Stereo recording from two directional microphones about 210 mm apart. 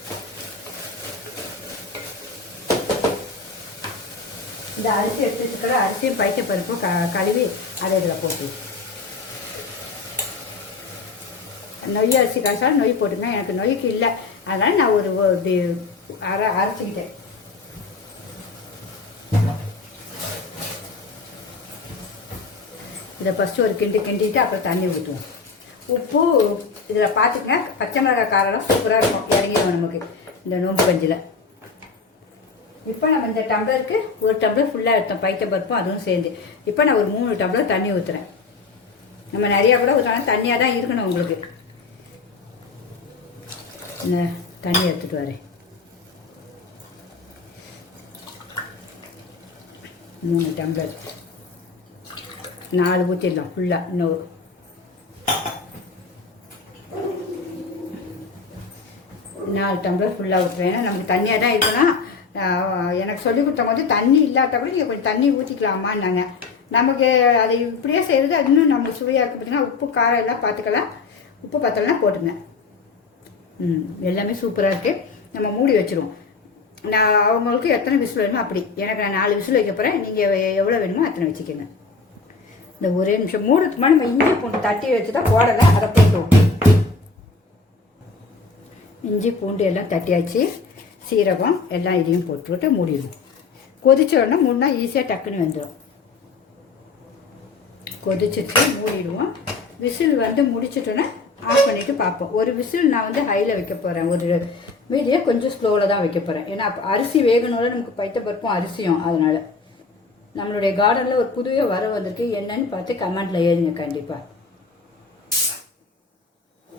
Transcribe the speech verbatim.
இந்த அரிசி எடுத்து வச்சுக்கிற அரிசியும் பைக்க பருப்பும் க கழுவி அதை இதில் போட்டு நொய் அரிசி காய்ச்சாலும் நொய் போட்டுங்க. எனக்கு நொய்க்கு இல்லை, அதனால் நான் ஒரு அரை அரைச்சிக்கிட்டேன். இதை ஃபஸ்ட்டு ஒரு கிண்டு கிண்டிட்டு அப்புறம் தண்ணி ஊற்றுவோம். உப்பு இதில் பார்த்துக்கங்க, பச்சை மிளகாய் காரெல்லாம் சூப்பராக இருக்கும், இறங்கிடும் நமக்கு இந்த நோம்பு கஞ்சியில். இப்போ நம்ம இந்த டம்ளருக்கு ஒரு டம்ளர் ஃபுல்லாக எடுத்தோம் பைத்த பருப்பும் அதுவும் சேர்ந்து. இப்போ நான் ஒரு மூணு டம்ளர் தண்ணி ஊற்றுறேன். நம்ம நிறையா கூட ஊற்றினா தண்ணியாக தான் இருக்கணும் உங்களுக்கு. இந்த தண்ணி எடுத்துகிட்டு வரேன். மூணு டம்ளர் நாலு ஊற்றிடலாம் ஃபுல்லாக. இன்னொரு நாலு டம்ளர் ஃபுல்லாக ஊற்றுவேன். ஏன்னா நமக்கு தண்ணியாக தான் இருக்கணும். எனக்கு சொல்லி கொடுத்த போது தண்ணி இல்லாத கூட நீங்கள் கொஞ்சம் தண்ணி ஊற்றிக்கலாமான்னாங்க. நமக்கு அதை இப்படியே செய்கிறது அது இன்னும் நம்ம சுவையாக இருக்குது. பார்த்தீங்கன்னா உப்பு காரம் எல்லாம் பார்த்துக்கலாம். உப்பு பத்தலைன்னா போட்டுங்க. ம் எல்லாமே சூப்பராக இருக்குது. நம்ம மூடி வச்சுருவோம். நான் அவங்களுக்கு எத்தனை விசில் வேணுமோ அப்படி. எனக்கு நான் நாலு விசில் வைக்க போகிறேன். நீங்கள் எவ்வளோ வேணுமோ அத்தனை வச்சுக்கோங்க. இந்த ஒரே நிமிஷம் மூடுறதுக்கு நம்ம இஞ்சி பூண்டு தட்டி வச்சு தான் போடலை, அதை போட்டுவோம். இஞ்சி பூண்டு எல்லாம் தட்டியாச்சு, சீரகம் எல்லாம் இதையும் போட்டு விட்டு மூடிடுவோம். கொதிச்ச உடனே மூடினா ஈஸியாக டக்குன்னு வந்துடும். கொதிச்சிட்டு மூடிடுவோம். விசில் வந்து முடிச்சிட்டோன்னே ஆஃப் பண்ணிவிட்டு பார்ப்போம். ஒரு விசில் நான் வந்து ஹையில் வைக்க போகிறேன், ஒரு மீடியம் கொஞ்சம் ஸ்லோவில் தான் வைக்க போகிறேன். ஏன்னா அரிசி வேகணும்ல நமக்கு பைத்த பருப்பும் அரிசியும். அதனால் நம்மளுடைய கார்டனில் ஒரு புதிய வர வந்திருக்கு. என்னன்னு பார்த்து கமெண்ட்டில் எழுதுங்க கண்டிப்பாக.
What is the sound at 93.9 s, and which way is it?
A woman's voice, 50° left (ahead or behind).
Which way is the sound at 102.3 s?
40° left (ahead or behind).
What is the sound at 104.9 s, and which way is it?
A woman's voice, 20° left (ahead or behind).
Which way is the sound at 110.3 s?
20° left (ahead or behind).